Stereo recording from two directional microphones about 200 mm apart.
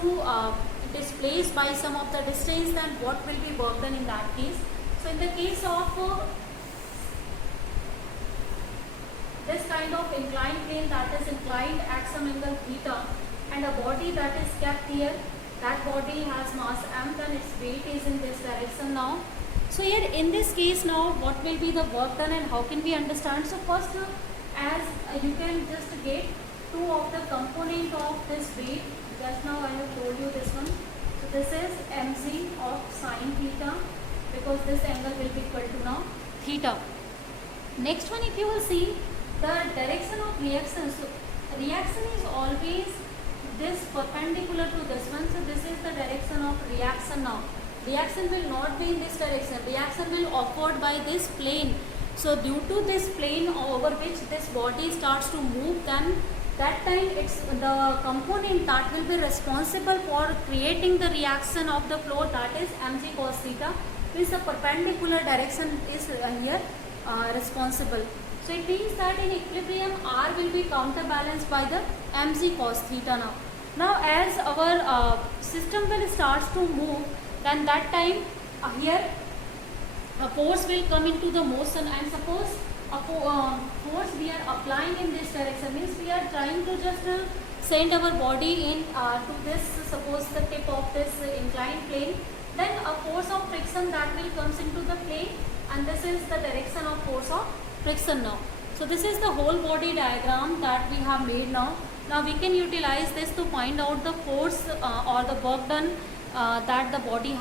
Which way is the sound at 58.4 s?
15° left (ahead or behind).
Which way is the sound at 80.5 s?
35° right (ahead or behind).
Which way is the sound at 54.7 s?
25° left (ahead or behind).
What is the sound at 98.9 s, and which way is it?
A woman's voice, 30° left (ahead or behind).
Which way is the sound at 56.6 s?
15° left (ahead or behind).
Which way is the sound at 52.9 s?
10° left (ahead or behind).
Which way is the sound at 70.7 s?
15° left (ahead or behind).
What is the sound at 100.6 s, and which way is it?
A woman's voice, 15° left (ahead or behind).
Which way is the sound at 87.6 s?
25° left (ahead or behind).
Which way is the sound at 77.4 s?
Centre (ahead or behind).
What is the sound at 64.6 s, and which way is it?
A woman's voice, 15° left (ahead or behind).